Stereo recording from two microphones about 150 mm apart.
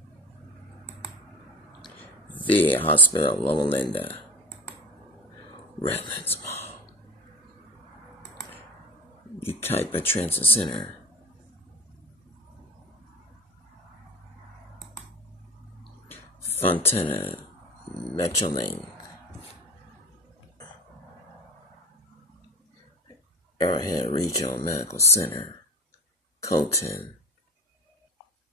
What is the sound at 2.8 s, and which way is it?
Speech, 15° left (ahead or behind).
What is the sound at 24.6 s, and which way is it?
Speech, 20° left (ahead or behind).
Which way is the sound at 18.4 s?
25° left (ahead or behind).